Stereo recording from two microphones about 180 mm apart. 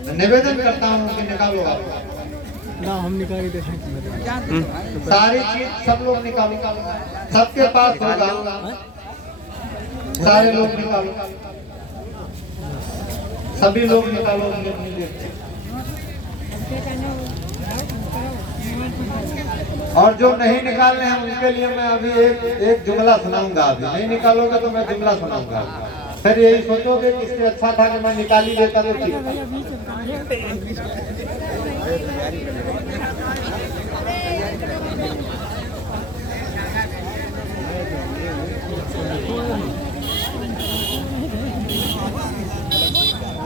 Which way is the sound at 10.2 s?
60° left (ahead or behind).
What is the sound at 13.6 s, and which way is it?
A man's voice, 55° left (ahead or behind).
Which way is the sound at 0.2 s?
65° left (ahead or behind).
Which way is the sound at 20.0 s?
65° left (ahead or behind).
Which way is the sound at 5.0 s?
70° left (ahead or behind).